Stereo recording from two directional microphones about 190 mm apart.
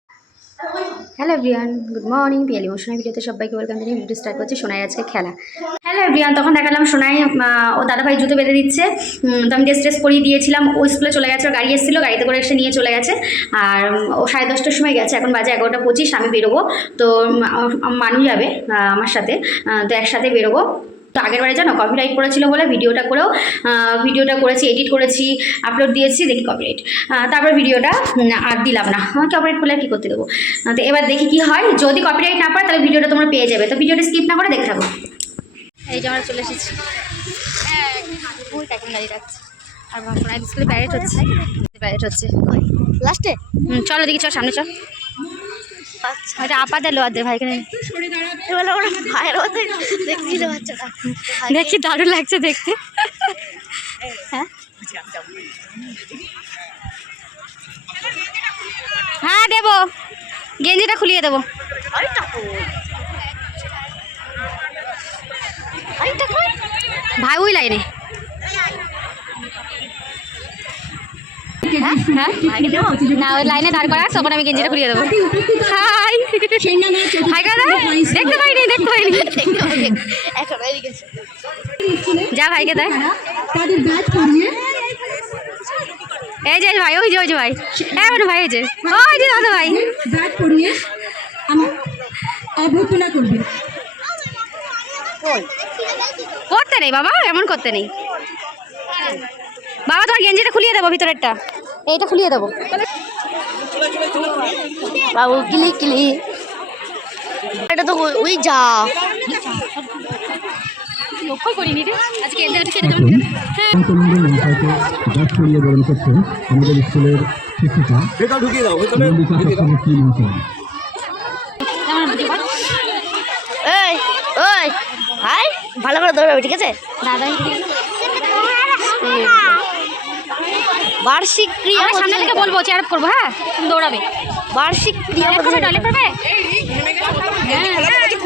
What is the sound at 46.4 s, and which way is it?
A woman's voice, centre (ahead or behind).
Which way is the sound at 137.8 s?
55° right (ahead or behind).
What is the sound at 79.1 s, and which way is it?
A woman's voice, 25° right (ahead or behind).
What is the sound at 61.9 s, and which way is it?
Speech, 15° right (ahead or behind).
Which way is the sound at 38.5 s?
40° left (ahead or behind).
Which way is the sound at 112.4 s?
60° right (ahead or behind).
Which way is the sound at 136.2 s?
35° right (ahead or behind).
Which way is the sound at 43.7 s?
5° right (ahead or behind).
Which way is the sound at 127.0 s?
10° left (ahead or behind).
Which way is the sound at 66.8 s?
60° right (ahead or behind).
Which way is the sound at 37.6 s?
20° right (ahead or behind).